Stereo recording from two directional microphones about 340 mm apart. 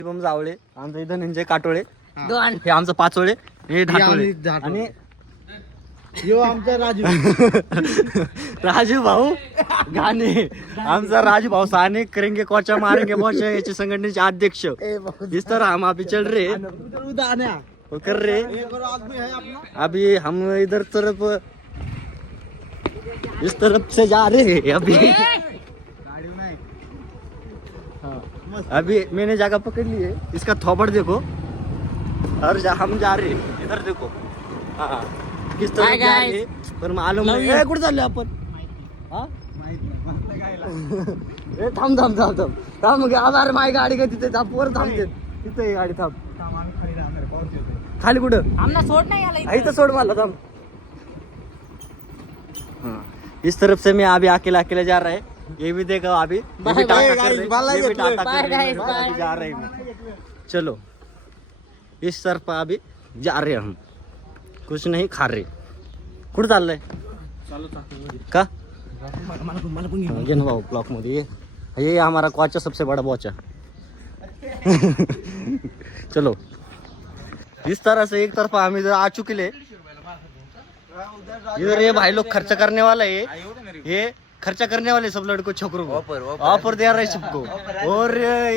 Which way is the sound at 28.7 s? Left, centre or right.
Centre.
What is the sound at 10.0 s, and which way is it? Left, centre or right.
Speech, centre.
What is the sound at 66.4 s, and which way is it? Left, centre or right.
A man's voice, centre.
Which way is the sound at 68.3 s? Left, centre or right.
Centre.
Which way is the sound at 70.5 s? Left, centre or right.
Centre.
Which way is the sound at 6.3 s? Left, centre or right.
Right.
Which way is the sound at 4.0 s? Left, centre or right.
Left.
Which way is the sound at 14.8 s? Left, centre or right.
Centre.